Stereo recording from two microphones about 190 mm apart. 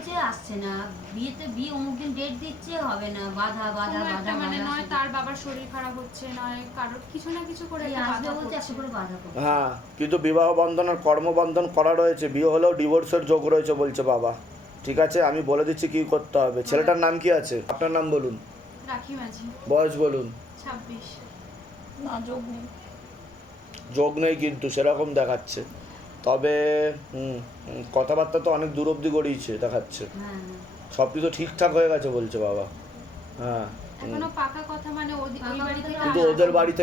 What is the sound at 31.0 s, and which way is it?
A man's voice, 40° right (ahead or behind).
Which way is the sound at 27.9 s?
30° right (ahead or behind).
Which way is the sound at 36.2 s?
40° right (ahead or behind).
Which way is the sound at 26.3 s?
30° right (ahead or behind).